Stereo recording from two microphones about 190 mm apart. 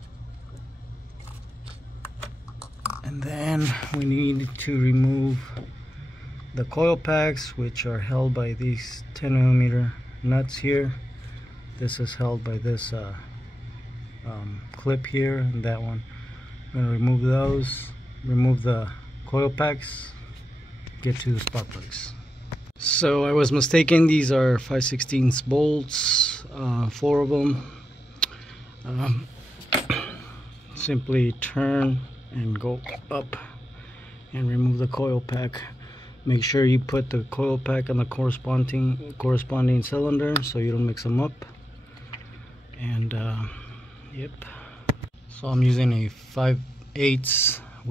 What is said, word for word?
And then we need to remove the coil packs, which are held by these ten millimeter nuts here. This is held by this uh, um, clip here, and that one. I'm going to remove those, remove the coil packs, get to the spark plugs. So I was mistaken, these are five sixteenths bolts, uh, four of them. Um, simply turn and go up and remove the coil pack. Make sure you put the coil pack on the corresponding corresponding cylinder so you don't mix them up. And uh, yep, so I'm using a five eighths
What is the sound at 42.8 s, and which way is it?
Speech, 5° left (ahead or behind).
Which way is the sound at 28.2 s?
5° left (ahead or behind).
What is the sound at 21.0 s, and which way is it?
Speech, 25° left (ahead or behind).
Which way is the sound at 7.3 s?
20° left (ahead or behind).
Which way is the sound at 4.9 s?
20° left (ahead or behind).